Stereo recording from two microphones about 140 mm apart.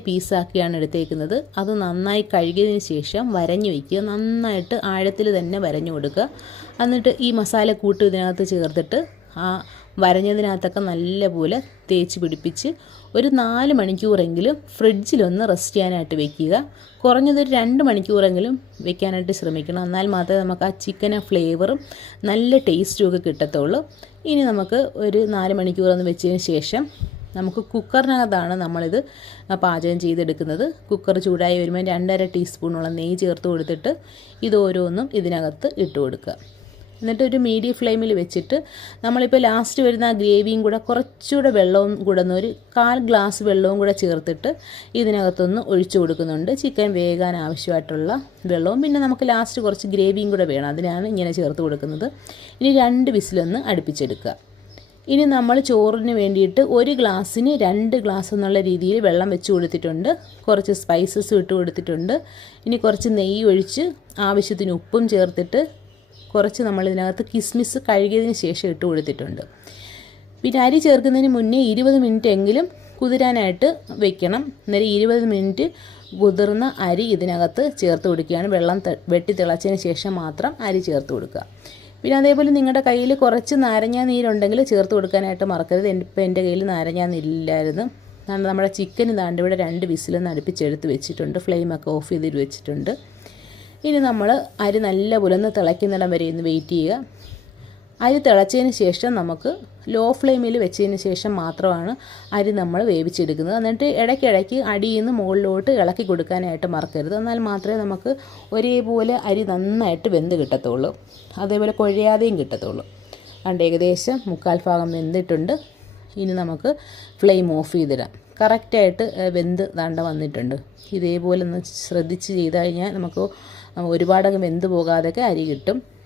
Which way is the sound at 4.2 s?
30° left (ahead or behind).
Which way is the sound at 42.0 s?
35° left (ahead or behind).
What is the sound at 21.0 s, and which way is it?
A woman's voice, 45° left (ahead or behind).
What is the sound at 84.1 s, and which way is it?
A woman's voice, 30° left (ahead or behind).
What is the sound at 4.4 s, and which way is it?
Speech, 45° left (ahead or behind).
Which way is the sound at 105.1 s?
30° left (ahead or behind).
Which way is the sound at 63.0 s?
40° left (ahead or behind).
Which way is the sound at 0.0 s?
45° left (ahead or behind).